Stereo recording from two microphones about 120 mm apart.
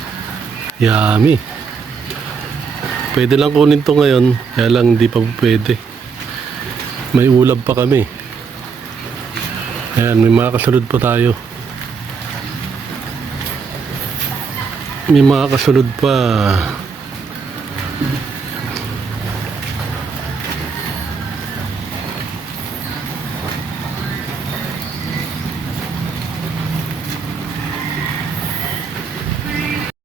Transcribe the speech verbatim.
Yummy. Pwede lang kunin to ngayon, kaya lang hindi pa pwede. May ulap pa kami. Ayan, may mga kasunod pa tayo. May mga kasunod pa.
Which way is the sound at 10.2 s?
15° right (ahead or behind).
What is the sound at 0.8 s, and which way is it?
Speech, 10° right (ahead or behind).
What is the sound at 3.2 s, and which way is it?
Speech, 5° right (ahead or behind).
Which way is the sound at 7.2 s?
25° right (ahead or behind).